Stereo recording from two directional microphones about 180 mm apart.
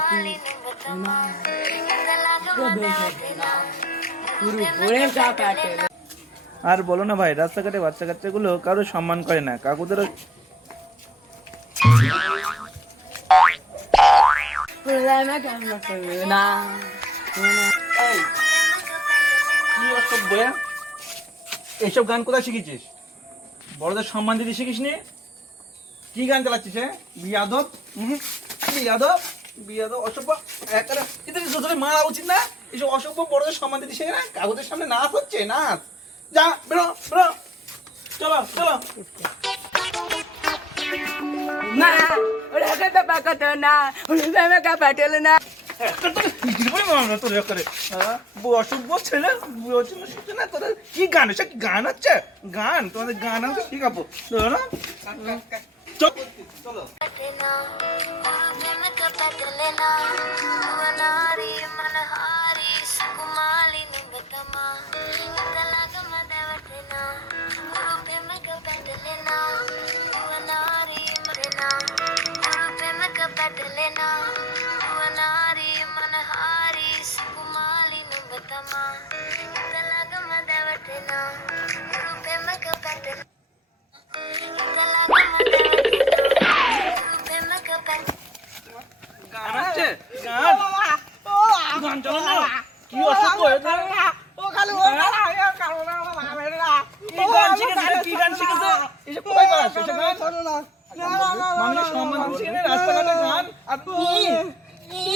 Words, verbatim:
আর বলো না ভাই, রাস্তাঘাটে বাচ্চা কাচ্চাগুলো কারো সম্মান করে না, কাকুদেরও এইসব গান কোথায় শিখেছিস? বড়দের সম্মান দিতে শিখিস নি? কি গান চালাচ্ছিস? হ্যাঁ বিয়াদব, বিয়াদব বিয়াদব অসভ্য, এদের মারা উচিত না। এইসব অসভ্য বড়দের সম্মান দিতে শেখে না, কাকুদের সামনে নাচ হচ্ছে, নাচ। যা বেরো বেরো, চলো চলো। মা ওরা কথা পাকতো না, ওরা মেকা পাটেল না। অসভ্য ছেলে না, তোদের কি গান হচ্ছে? গান হচ্ছে গান, তোমাদের গান হচ্ছে শিখাবো। চলো মানুষের সম্মান রাস্তাঘাটে গান।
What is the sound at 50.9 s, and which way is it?
Speech, centre (ahead or behind).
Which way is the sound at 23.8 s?
Centre (ahead or behind).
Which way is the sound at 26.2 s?
15° right (ahead or behind).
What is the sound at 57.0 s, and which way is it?
Music, 35° left (ahead or behind).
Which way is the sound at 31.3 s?
Centre (ahead or behind).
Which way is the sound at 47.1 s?
15° left (ahead or behind).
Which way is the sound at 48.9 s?
5° left (ahead or behind).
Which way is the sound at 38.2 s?
15° right (ahead or behind).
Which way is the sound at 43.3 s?
10° left (ahead or behind).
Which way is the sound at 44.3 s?
5° right (ahead or behind).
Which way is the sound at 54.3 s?
10° left (ahead or behind).